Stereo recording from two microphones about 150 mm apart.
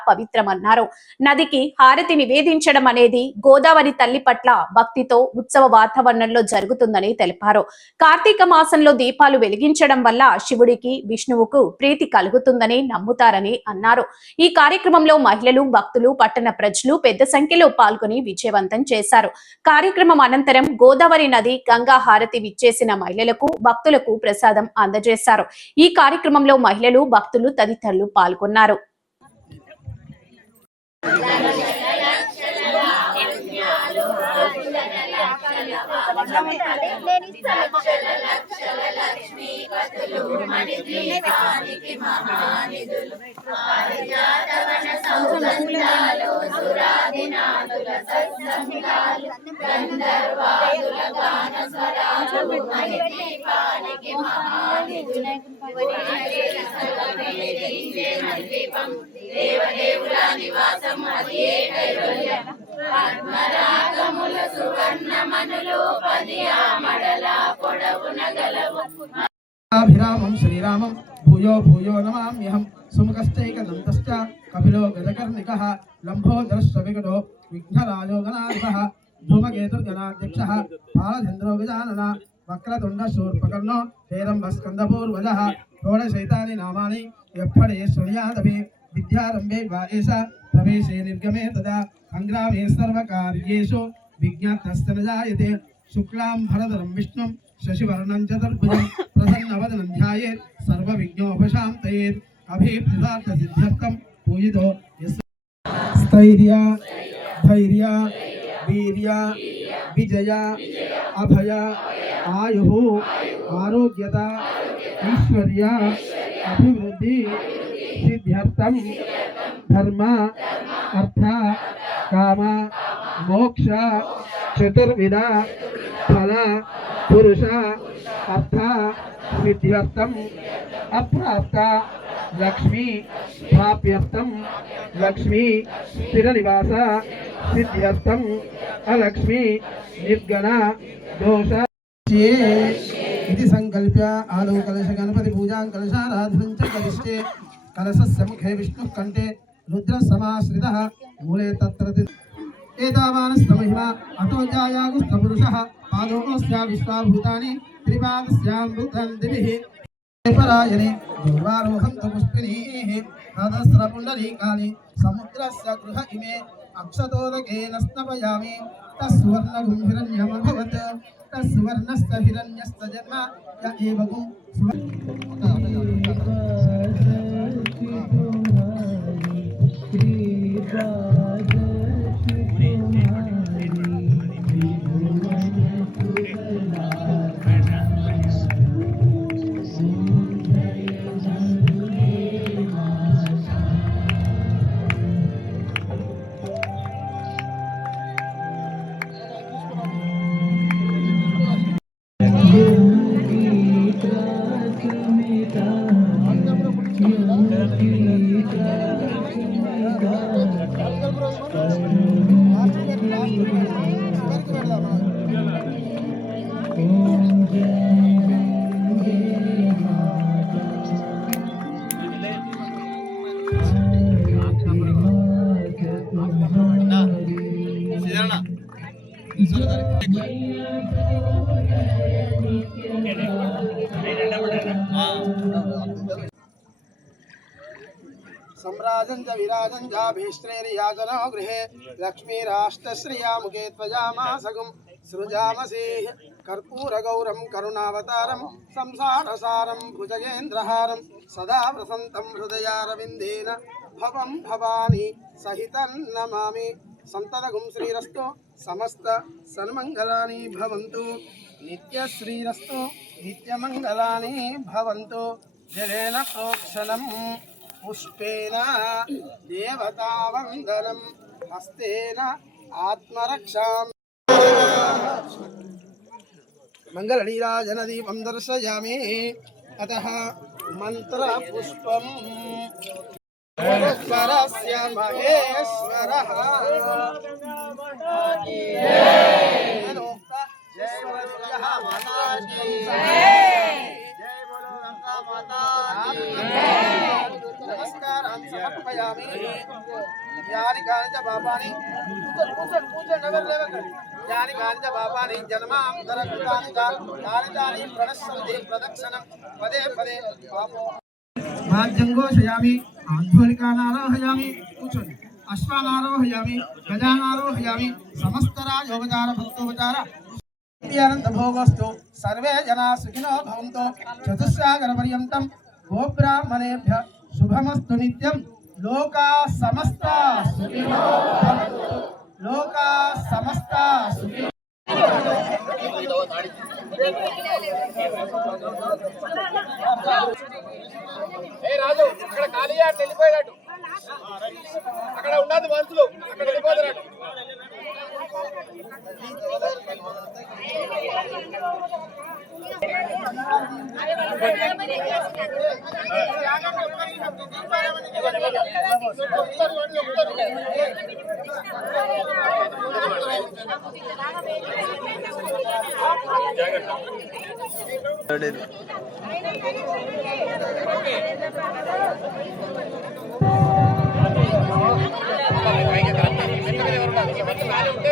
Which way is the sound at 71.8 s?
35° right (ahead or behind).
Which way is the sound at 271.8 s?
10° right (ahead or behind).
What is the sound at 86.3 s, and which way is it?
Speech, 40° right (ahead or behind).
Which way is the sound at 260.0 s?
15° right (ahead or behind).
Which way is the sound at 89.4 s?
90° right.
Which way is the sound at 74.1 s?
30° right (ahead or behind).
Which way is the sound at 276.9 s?
10° right (ahead or behind).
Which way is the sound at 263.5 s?
20° right (ahead or behind).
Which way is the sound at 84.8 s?
Centre (ahead or behind).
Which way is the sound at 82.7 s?
5° left (ahead or behind).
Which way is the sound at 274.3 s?
55° right (ahead or behind).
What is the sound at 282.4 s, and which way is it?
Mantra, 5° right (ahead or behind).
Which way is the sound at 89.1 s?
70° right (ahead or behind).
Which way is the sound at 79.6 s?
40° right (ahead or behind).